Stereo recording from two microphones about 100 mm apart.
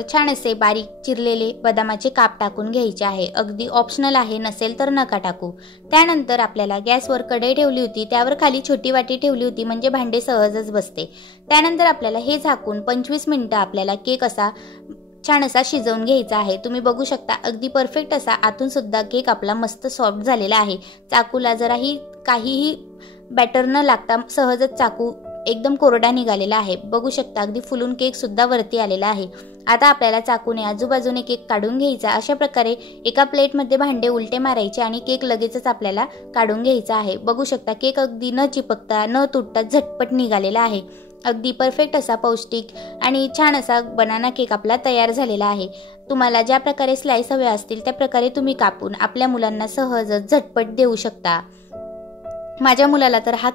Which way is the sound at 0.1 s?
50° left (ahead or behind).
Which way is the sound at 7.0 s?
45° left (ahead or behind).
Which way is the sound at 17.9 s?
50° left (ahead or behind).